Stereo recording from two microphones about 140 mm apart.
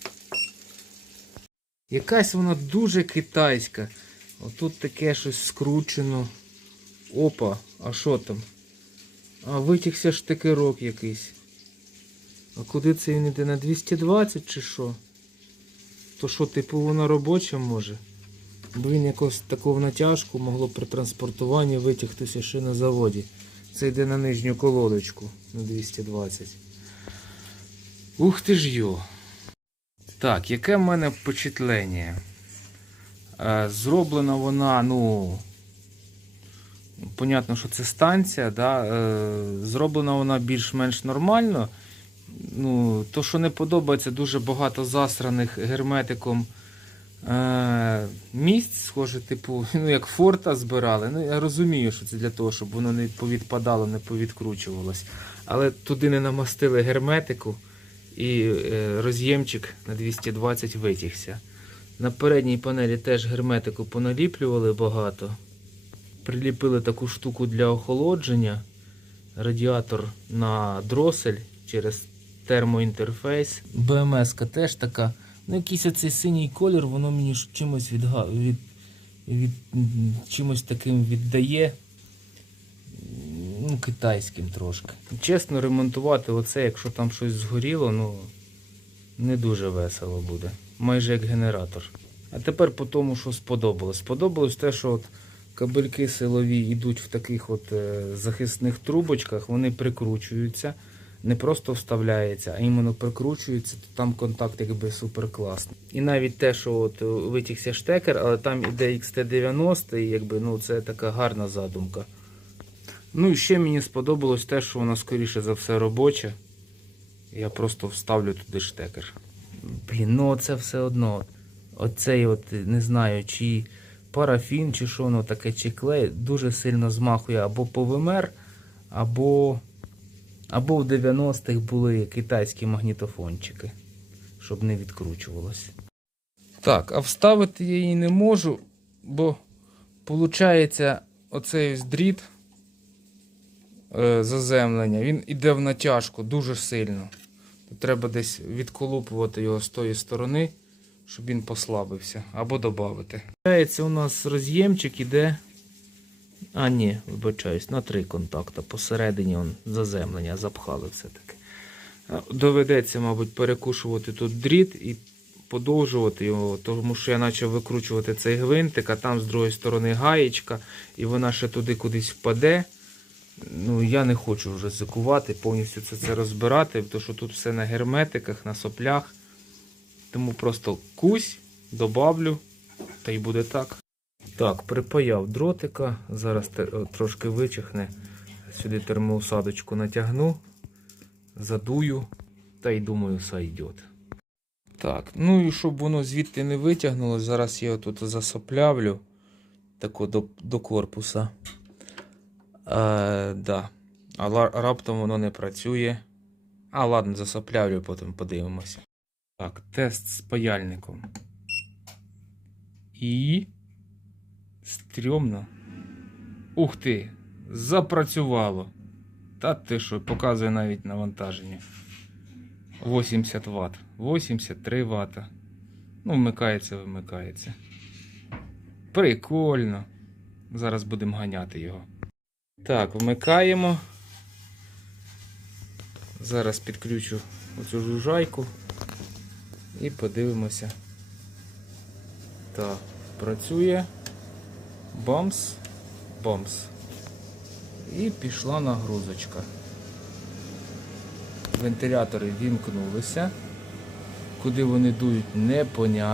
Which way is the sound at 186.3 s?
10° right (ahead or behind).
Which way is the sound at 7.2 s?
Centre (ahead or behind).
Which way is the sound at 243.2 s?
10° right (ahead or behind).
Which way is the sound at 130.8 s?
30° right (ahead or behind).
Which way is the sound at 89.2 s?
10° right (ahead or behind).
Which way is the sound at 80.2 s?
45° right (ahead or behind).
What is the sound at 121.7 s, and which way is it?
Speech, 10° right (ahead or behind).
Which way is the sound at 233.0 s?
10° right (ahead or behind).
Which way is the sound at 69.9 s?
Centre (ahead or behind).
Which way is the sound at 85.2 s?
10° right (ahead or behind).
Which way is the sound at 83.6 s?
35° right (ahead or behind).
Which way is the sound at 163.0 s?
5° right (ahead or behind).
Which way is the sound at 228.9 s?
10° right (ahead or behind).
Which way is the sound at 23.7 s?
25° right (ahead or behind).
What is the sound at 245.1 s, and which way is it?
Speech, 5° right (ahead or behind).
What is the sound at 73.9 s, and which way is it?
Speech, 30° right (ahead or behind).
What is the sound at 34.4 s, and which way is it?
Speech, 20° right (ahead or behind).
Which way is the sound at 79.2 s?
35° right (ahead or behind).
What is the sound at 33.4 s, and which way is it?
Speech, centre (ahead or behind).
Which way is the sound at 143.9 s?
Centre (ahead or behind).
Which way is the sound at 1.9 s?
20° right (ahead or behind).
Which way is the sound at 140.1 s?
5° left (ahead or behind).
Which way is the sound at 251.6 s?
5° right (ahead or behind).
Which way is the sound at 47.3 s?
15° right (ahead or behind).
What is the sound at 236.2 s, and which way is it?
Speech, 5° right (ahead or behind).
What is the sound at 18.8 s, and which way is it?
Speech, 45° right (ahead or behind).